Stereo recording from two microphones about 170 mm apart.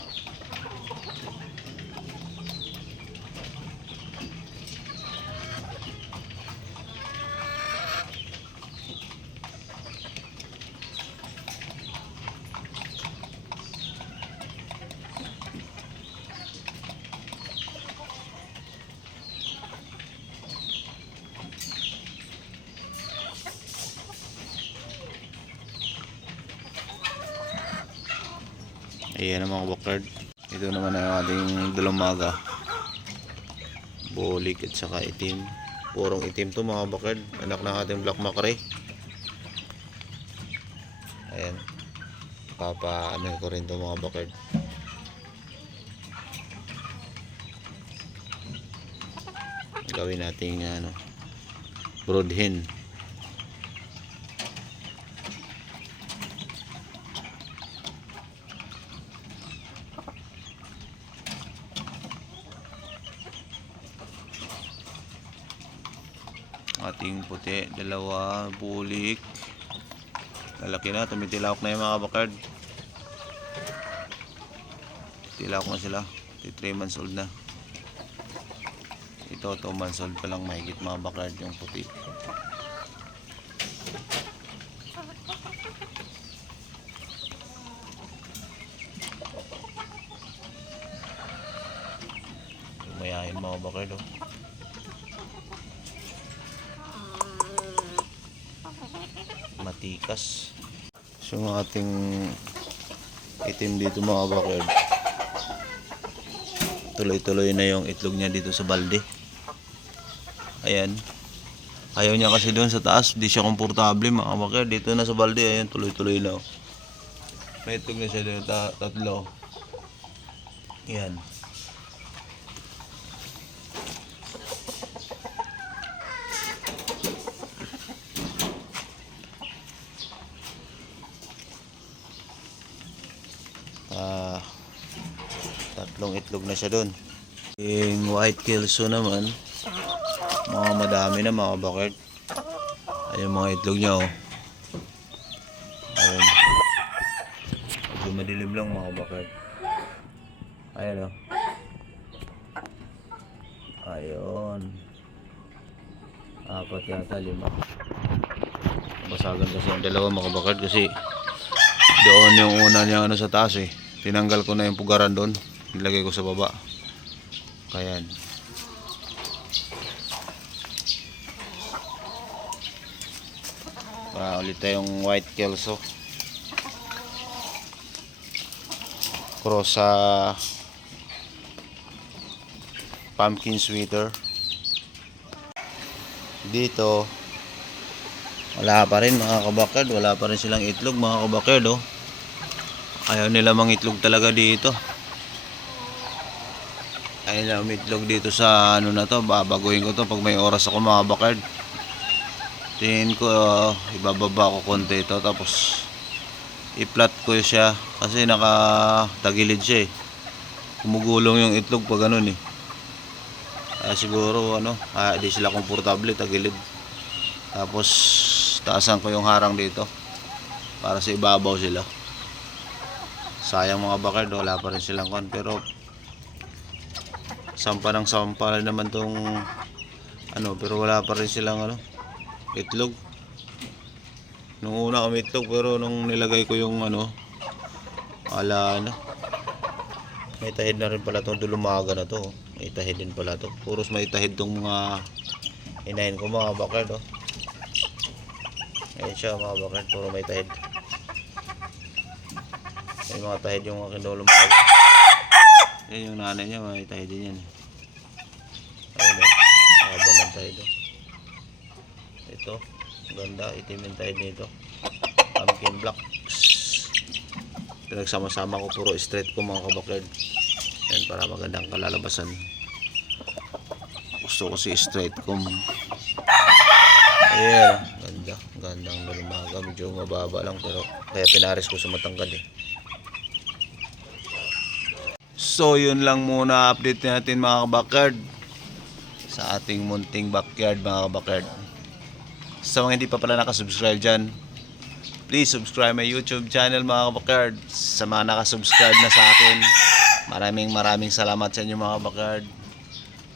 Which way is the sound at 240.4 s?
20° right (ahead or behind).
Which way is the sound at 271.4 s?
20° right (ahead or behind).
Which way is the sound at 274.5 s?
25° right (ahead or behind).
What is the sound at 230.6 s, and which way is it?
Speech, 20° right (ahead or behind).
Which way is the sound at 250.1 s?
15° right (ahead or behind).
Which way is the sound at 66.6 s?
Centre (ahead or behind).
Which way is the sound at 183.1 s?
10° right (ahead or behind).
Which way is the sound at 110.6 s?
10° right (ahead or behind).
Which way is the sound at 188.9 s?
5° right (ahead or behind).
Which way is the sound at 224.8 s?
20° right (ahead or behind).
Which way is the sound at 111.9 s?
20° right (ahead or behind).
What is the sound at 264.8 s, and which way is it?
Chicken, 45° right (ahead or behind).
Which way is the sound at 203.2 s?
10° left (ahead or behind).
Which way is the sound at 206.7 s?
10° right (ahead or behind).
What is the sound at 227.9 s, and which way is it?
Speech, 10° right (ahead or behind).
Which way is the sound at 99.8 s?
Centre (ahead or behind).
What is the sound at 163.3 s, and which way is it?
Speech, 10° right (ahead or behind).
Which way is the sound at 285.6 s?
5° left (ahead or behind).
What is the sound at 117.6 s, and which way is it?
Speech, 10° left (ahead or behind).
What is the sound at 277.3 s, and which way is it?
Speech, 15° right (ahead or behind).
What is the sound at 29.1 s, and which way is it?
Speech, 10° right (ahead or behind).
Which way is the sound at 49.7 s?
Centre (ahead or behind).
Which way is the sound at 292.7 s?
Centre (ahead or behind).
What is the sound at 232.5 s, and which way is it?
Speech, 35° right (ahead or behind).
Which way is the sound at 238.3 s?
35° right (ahead or behind).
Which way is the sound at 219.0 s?
10° left (ahead or behind).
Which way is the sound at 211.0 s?
5° right (ahead or behind).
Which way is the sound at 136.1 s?
5° right (ahead or behind).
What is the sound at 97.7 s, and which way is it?
Chicken, 20° left (ahead or behind).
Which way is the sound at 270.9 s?
Centre (ahead or behind).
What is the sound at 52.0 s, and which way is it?
Speech, 15° right (ahead or behind).